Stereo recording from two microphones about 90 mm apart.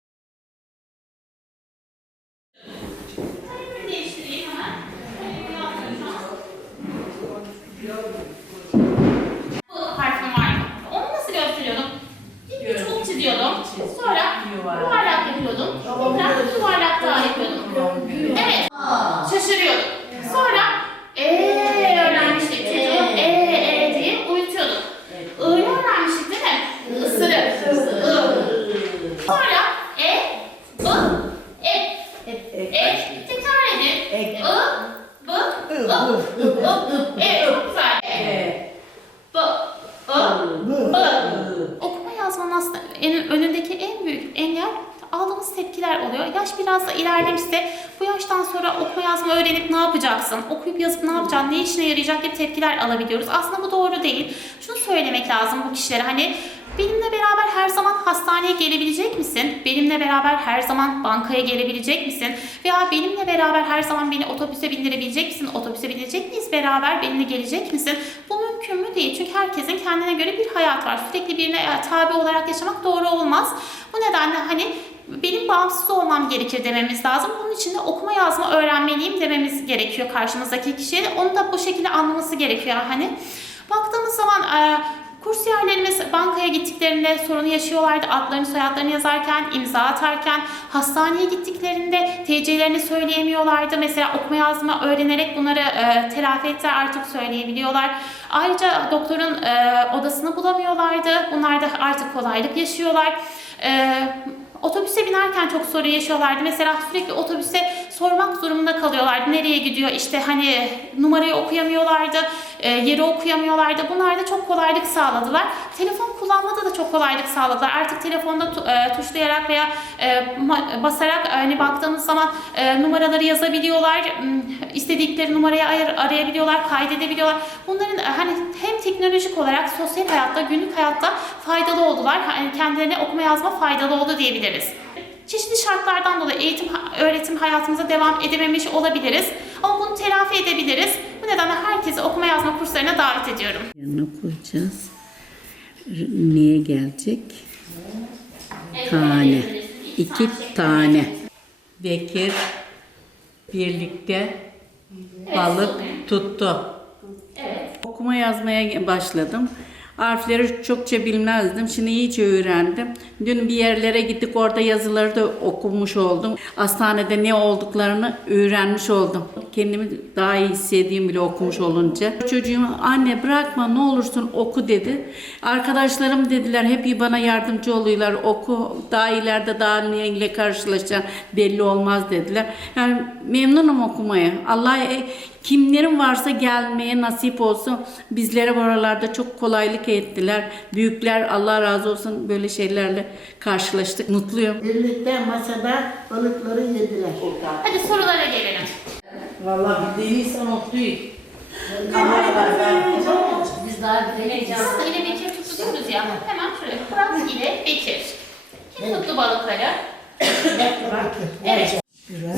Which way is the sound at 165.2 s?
5° right (ahead or behind).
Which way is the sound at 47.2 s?
5° right (ahead or behind).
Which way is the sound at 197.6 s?
20° right (ahead or behind).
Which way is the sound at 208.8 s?
10° right (ahead or behind).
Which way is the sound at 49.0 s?
5° right (ahead or behind).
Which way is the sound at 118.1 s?
Centre (ahead or behind).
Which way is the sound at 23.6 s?
10° right (ahead or behind).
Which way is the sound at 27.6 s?
15° right (ahead or behind).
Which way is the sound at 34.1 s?
20° right (ahead or behind).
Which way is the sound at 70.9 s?
5° right (ahead or behind).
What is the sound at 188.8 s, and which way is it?
Speech, 5° right (ahead or behind).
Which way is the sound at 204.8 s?
5° right (ahead or behind).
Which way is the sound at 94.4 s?
Centre (ahead or behind).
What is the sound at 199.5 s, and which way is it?
Speech, 30° right (ahead or behind).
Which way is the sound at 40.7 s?
15° right (ahead or behind).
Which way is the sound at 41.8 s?
5° right (ahead or behind).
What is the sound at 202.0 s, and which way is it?
Speech, 10° right (ahead or behind).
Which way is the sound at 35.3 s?
15° right (ahead or behind).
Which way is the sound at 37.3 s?
15° right (ahead or behind).